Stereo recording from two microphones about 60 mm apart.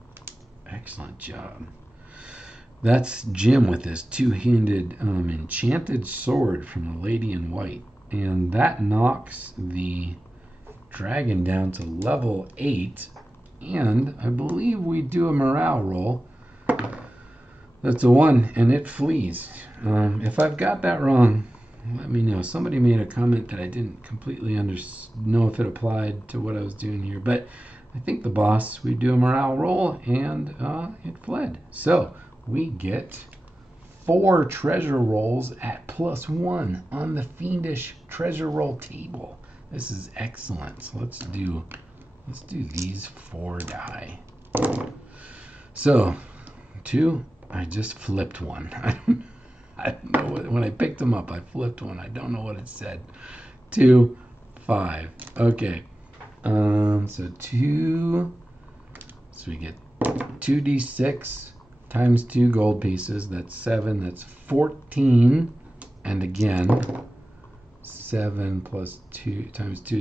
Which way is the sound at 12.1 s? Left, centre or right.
Right.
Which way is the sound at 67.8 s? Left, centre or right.
Right.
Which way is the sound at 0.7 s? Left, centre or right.
Right.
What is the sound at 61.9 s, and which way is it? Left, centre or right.
Speech, right.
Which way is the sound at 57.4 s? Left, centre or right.
Right.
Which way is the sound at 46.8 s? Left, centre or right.
Centre.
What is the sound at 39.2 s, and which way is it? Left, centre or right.
Speech, right.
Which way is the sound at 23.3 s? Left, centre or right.
Right.